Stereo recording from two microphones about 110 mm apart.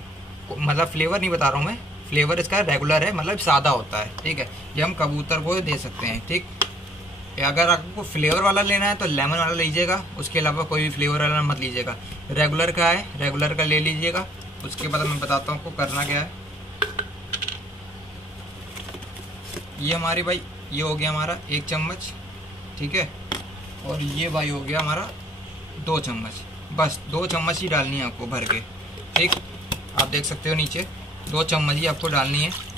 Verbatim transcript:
मतलब फ्लेवर नहीं बता रहा हूँ मैं, फ्लेवर इसका रेगुलर है, मतलब सादा होता है, ठीक है। ये हम कबूतर को दे सकते हैं, ठीक। अगर आपको फ्लेवर वाला लेना है तो लेमन वाला लीजिएगा, उसके अलावा कोई भी फ्लेवर वाला मत लीजिएगा। रेगुलर का है, रेगुलर का ले लीजिएगा। उसके बाद मैं बताता हूँ आपको करना क्या है। ये हमारी भाई ये हो गया हमारा एक चम्मच, ठीक है। और ये भाई हो गया हमारा दो चम्मच, बस दो चम्मच ही डालनी है आपको भर के, ठीक। आप देख सकते हो नीचे दो चम्मच ही आपको डालनी है।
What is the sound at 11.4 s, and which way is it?
A man's voice, 25° left (ahead or behind).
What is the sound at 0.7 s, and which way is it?
A man's voice, 10° left (ahead or behind).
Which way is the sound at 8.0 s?
15° left (ahead or behind).